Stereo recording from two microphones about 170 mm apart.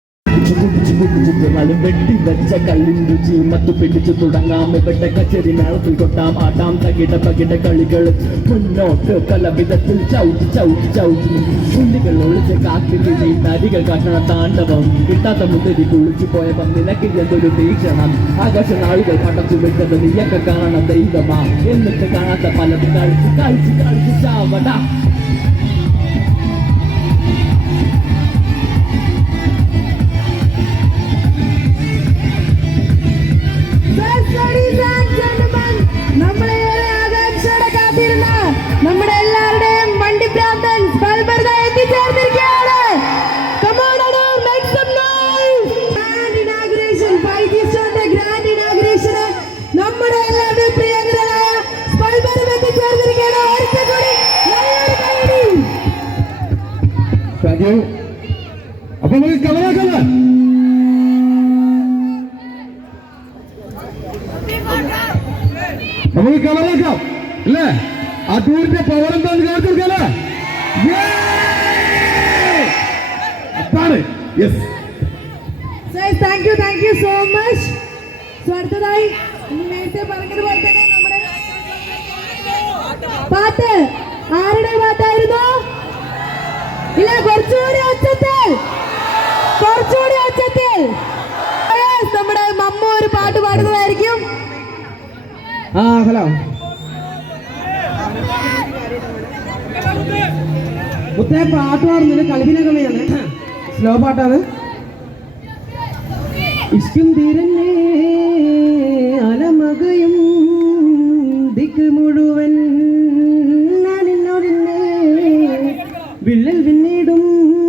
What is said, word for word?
കുതിച്ചുകുതിച്ചുകുതിച്ചുനാളും വെട്ടി വെച്ച കല്ലിൻ്റെ ചീമത്തു പിടിച്ചു തുടങ്ങാം ഇവിടെ കച്ചേരി മേളത്തിൽ കൊട്ടാം ആട്ടാം തകിട പകിട കളികൾ മുന്നോട്ട് പല വിധത്തിൽ ചവിട്ടി ചവിട്ടി ചവിട്ടി പുള്ളികൾ ഒളിച്ച് കാത്തിരി നരികൾ കാട്ടണ താണ്ഡവം കിട്ടാത്ത മുന്തിരി കുളിച്ചു പോയപ്പം നിനക്ക് എന്തൊരു വീക്ഷണം ആകാശ നാളുകൾ പടച്ചു വിട്ടത് നീയൊക്കെ കാണണ ദൈവമാ എന്നിട്ട് കാണാത്ത പലതും കളിച്ച് കളിച്ച് കളിച്ച് ചാവടാ നമ്മുടെ എല്ലാവരുടെയും വണ്ടി പ്രാന്തൻ സ്പൽബർഗ എത്തിച്ചേർന്നിരിക്കുകയാണ്. Come on, Adu, make some noise. Grand inauguration, five G ന്റെ grand inauguration നമ്മുടെ എല്ലാവരുടെയും പ്രിയങ്കരനായ സ്പൽബർഗ എത്തിച്ചേർന്നിരിക്കുകയാണ്. ഒരിക്കൽ കൂടി നല്ലൊരു കൈയടി. Thank you. അപ്പോൾ നമുക്ക് കവറാക്കാം. നമുക്ക് കവറാക്കാം അല്ലേ? അടൂരിന്റെ പവർ എന്താന്ന് കാണിച്ചു കൊടുക്കാല്ലേ? അതാണ്. Yes. Thank you thank you so much. So അടുത്തതായി നേരത്തെ പറഞ്ഞതുപോലെ തന്നെ നമ്മുടെ പാട്ട് ആരുടെ പാട്ടായിരുന്നു? ഇല്ല, കുറച്ചുകൂടി ഒച്ചത്തിൽ കുറച്ചുകൂടി ഒച്ചത്തിൽ നമ്മുടെ മമ്മ ഒരു പാട്ട് പാടുന്നതായിരിക്കും. ആ ഹലോ മുത്തേ, പാട്ട് പാടുന്നത് കളിപ്പിനെ കളിയാണ്. സ്ലോ പാട്ടാണ്. ഇഷ്കും തീരന്നേ അലമകയും ദിക്ക് മുഴുവൻ ഞാൻ എന്നോടിന്നെ വിള്ളൽ പിന്നീടും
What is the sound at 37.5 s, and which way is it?
Music, 20° right (ahead or behind).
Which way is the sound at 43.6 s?
30° left (ahead or behind).